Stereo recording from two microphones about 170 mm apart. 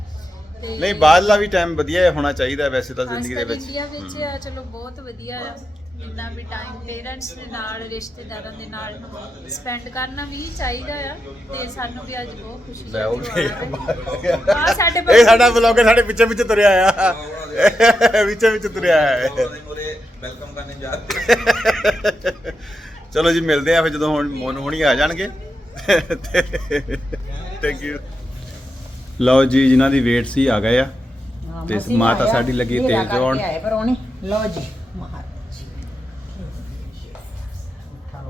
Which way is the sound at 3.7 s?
25° left (ahead or behind).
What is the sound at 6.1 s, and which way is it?
A woman's voice, 15° left (ahead or behind).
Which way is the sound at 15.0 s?
Centre (ahead or behind).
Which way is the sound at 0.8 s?
Centre (ahead or behind).